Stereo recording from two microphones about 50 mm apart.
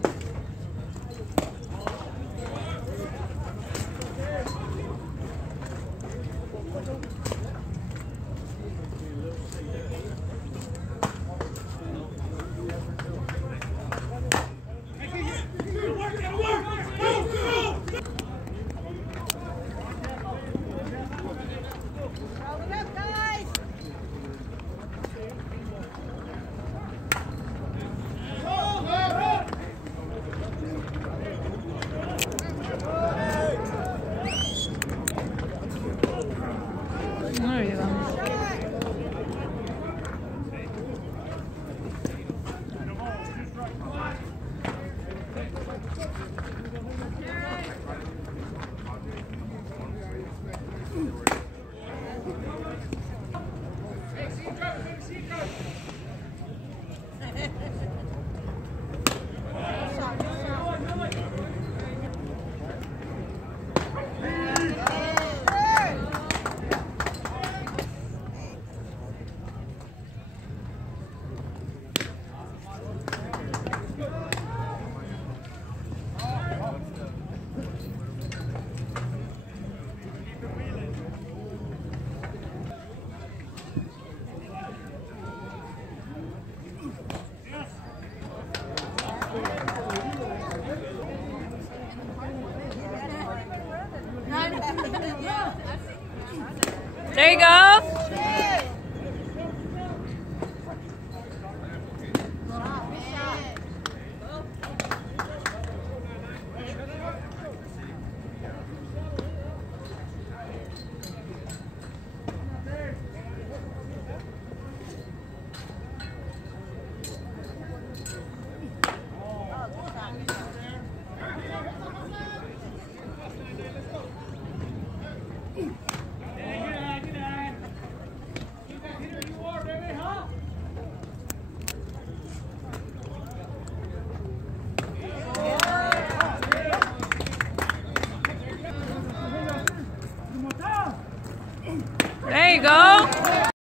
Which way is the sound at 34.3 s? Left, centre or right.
Centre.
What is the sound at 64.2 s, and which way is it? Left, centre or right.
Chop, right.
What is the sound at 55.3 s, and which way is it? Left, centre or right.
Vehicle, centre.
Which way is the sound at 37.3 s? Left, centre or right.
Centre.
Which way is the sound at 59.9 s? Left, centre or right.
Right.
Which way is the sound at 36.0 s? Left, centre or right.
Right.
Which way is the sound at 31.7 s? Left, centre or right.
Centre.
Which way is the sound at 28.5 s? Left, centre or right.
Right.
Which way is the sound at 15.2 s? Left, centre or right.
Centre.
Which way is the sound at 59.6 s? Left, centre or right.
Right.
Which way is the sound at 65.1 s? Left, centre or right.
Right.